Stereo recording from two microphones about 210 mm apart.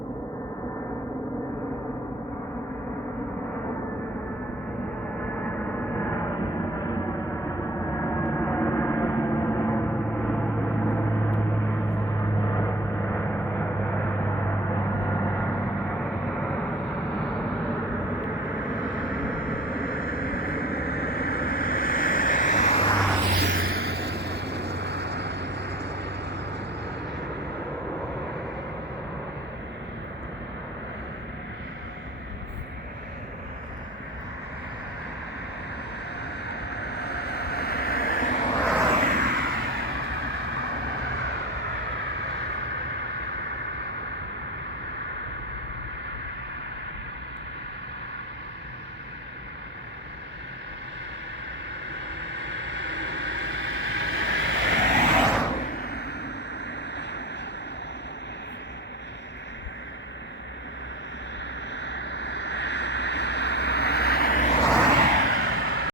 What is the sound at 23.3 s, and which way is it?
Vehicle, 55° right (ahead or behind).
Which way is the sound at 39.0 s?
50° right (ahead or behind).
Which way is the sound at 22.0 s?
40° left (ahead or behind).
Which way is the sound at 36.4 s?
50° left (ahead or behind).